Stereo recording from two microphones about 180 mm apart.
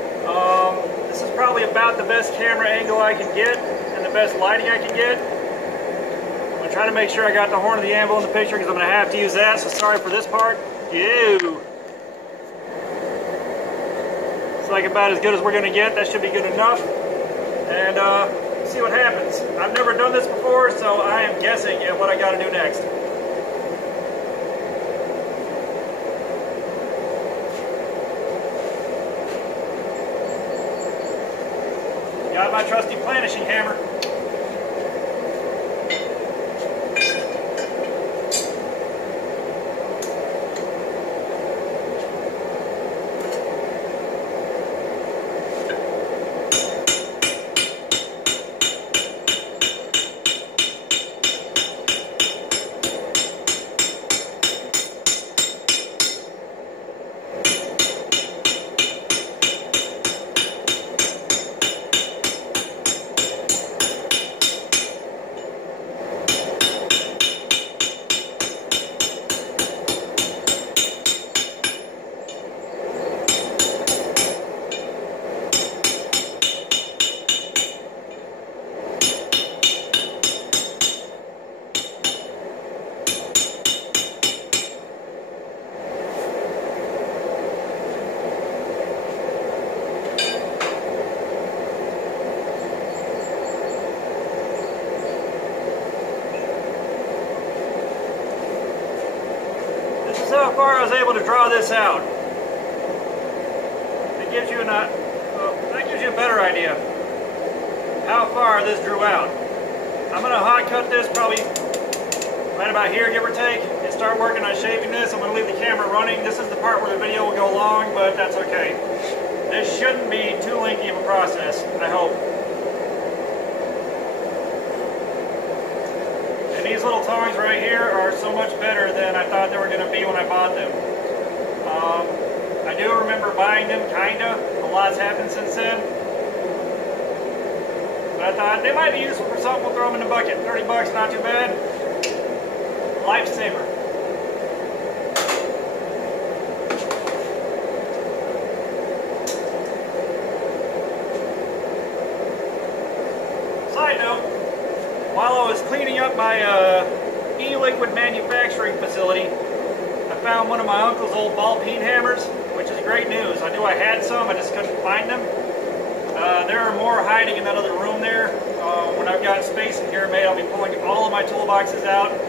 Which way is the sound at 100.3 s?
Centre (ahead or behind).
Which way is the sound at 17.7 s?
15° right (ahead or behind).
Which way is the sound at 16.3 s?
15° right (ahead or behind).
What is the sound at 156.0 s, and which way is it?
Speech, 5° right (ahead or behind).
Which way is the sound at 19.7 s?
15° right (ahead or behind).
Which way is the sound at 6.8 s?
5° right (ahead or behind).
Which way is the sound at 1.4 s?
10° right (ahead or behind).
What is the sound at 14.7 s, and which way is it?
Speech, 5° right (ahead or behind).